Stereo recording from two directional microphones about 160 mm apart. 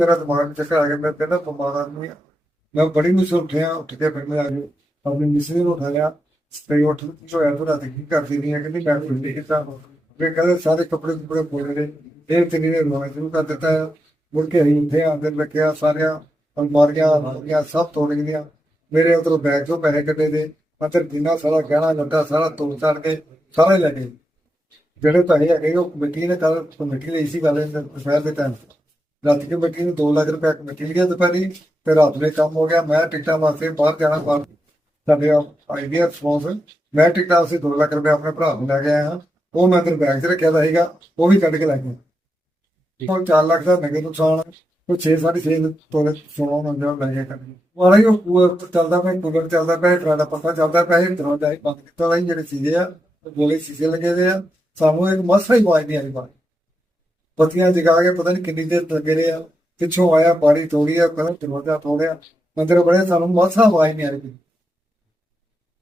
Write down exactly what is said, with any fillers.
ਮੇਰਾ ਦਿਮਾਗ ਚੱਕਰ ਆ ਗਿਆ। ਮੈਂ ਪਹਿਲਾਂ ਬਿਮਾਰ ਆਦਮੀ ਆ, ਮੈਂ ਬੜੀ ਮੁਸ਼ਕਿਲ ਉੱਠਿਆ। ਉੱਠ ਕੇ ਫਿਰ ਮੈਂ ਆ ਕੇ ਆਪਣੀ ਮਿਸਰੀ ਨੂੰ ਉਠਾਇਆ। ਤੇ ਉੱਠ ਹੋਇਆ ਥੋੜਾ ਤੇ ਕੀ ਕਰਦੀ ਨਹੀਂ ਹੈ, ਕਹਿੰਦੀ ਮੈਂ ਕੁਝ ਨਹੀਂ ਕੀਤਾ। ਫਿਰ ਕਹਿੰਦੇ ਸਾਰੇ ਕੱਪੜੇ ਕੁਪੜੇ ਪੋਲੇ ਨੇ, ਇਹ ਤੇ ਨਹੀਂ ਰੋਣਾ ਸ਼ੁਰੂ ਕਰ ਦਿੱਤਾ। ਮੁੜ ਕੇ ਅਸੀਂ ਉੱਥੇ ਆਂਦੇ ਰੱਖਿਆ, ਸਾਰੀਆਂ ਅਲਮਾਰੀਆਂ ਅਲਮਾਰੀਆਂ ਸਭ ਤੋੜ ਗਈਆਂ। ਮੇਰੇ ਉੱਧਰੋਂ ਬੈਗ ਚੋਂ ਪੈਸੇ ਕੱਢੇ ਦੇ, ਮਤਲਬ ਜਿੰਨਾ ਸਾਰਾ ਗਹਿਣਾ ਲੱਗਾ ਸਾਰਾ ਤੋੜ ਛੱਡ ਕੇ ਸਾਰੇ ਲੈ ਗਏ। ਜਿਹੜੇ ਪੈਸੇ ਹੈਗੇ ਉਹ ਕਮੇਟੀ ਨੇ ਕੱਲ ਕਮੇਟੀ ਲਈ ਸੀ ਗੱਲ ਦੁਪਹਿਰ ਦੇ ਟਾਈਮ। ਰਾਤੀ ਕਮੇਟੀ ਨੂੰ ਦੋ ਲੱਖ ਰੁਪਇਆ ਕਮੇਟੀ ਲਿਆ ਦੁਪਹਿਰੀ, ਤੇ ਰਾਤ ਨੂੰ ਕੰਮ ਹੋ ਗਿਆ। ਮੈਂ ਟਿਕਟਾਂ ਵਾਸਤੇ ਬਾਹਰ ਜਾਣਾ, ਬਾਹਰ ਸਾਡੇ ਆਈਡੀਆ ਰਿਸਪੌਂਸ, ਮੈਂ ਟਿਕਟਾਂ ਵਾਸਤੇ ਦੋ ਲੱਖ ਰੁਪਇਆ ਆਪਣੇ ਭਰਾ ਨੂੰ ਲੈ ਕੇ ਆਇਆ ਹਾਂ। ਉਹ ਮੈਂ ਅੰਦਰ ਬੈਗ 'ਚ ਰੱਖਿਆ ਦਾ ਸੀਗਾ, ਉਹ ਵੀ ਕੱਢ ਕੇ ਲੈ ਗਿਆ। ਹੁਣ ਚਾਰ ਲੱਖ ਦਾ ਨਗਦ ਨੁਕਸਾਨ, ਉਹ ਛੇ ਸਾਢੇ ਛੇ ਤੋਲੇ ਸੋਨਾ ਲੈ ਗਿਆ। ਮਾੜਾ ਹੀ ਉਹ ਕੂਲਰ ਚੱਲਦਾ ਪਿਆ, ਕੂਲਰ ਚੱਲਦਾ ਪਿਆ, ਫਰਾਡਾ ਪੱਖਾ ਚੱਲਦਾ ਪਿਆ, ਦਰਵਾਜ਼ਾ ਬੰਦ ਕੀਤਾ ਦਾ। ਜਿਹੜੇ ਸ਼ੀਸ਼ੇ ਆ ਗੋਲੇ ਸ਼ੀਸ਼ੇ ਲੱਗੇ ਦੇ ਆ, ਸਾਨੂੰ ਇੱਕ ਮਸਾ ਹੀ ਆਵਾਜ਼ ਨਹੀਂ ਆਈ। ਬਾਹਰ ਬੱਤੀਆਂ ਜਗਾ ਕੇ ਪਤਾ ਨਹੀਂ ਕਿੰਨੀ ਦੇਰ ਲੱਗੇ ਰਹੇ ਆ। ਪਿੱਛੋਂ ਆਇਆ ਬਾੜੀ ਤੋੜੀ ਆ, ਕਹਿੰਦਾ ਦਰਵਾਜ਼ਾ ਤੋੜਿਆ, ਅੰਦਰ ਬੜੇ, ਸਾਨੂੰ ਮਸਾ ਆਵਾਜ਼ ਨਹੀਂ ਆ ਰਹੀ।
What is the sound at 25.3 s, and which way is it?
Speech, 10° right (ahead or behind).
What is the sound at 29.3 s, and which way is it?
Speech, 10° right (ahead or behind).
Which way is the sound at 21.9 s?
15° right (ahead or behind).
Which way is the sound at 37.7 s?
10° right (ahead or behind).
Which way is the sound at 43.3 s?
10° right (ahead or behind).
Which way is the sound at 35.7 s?
10° right (ahead or behind).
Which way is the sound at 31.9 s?
15° right (ahead or behind).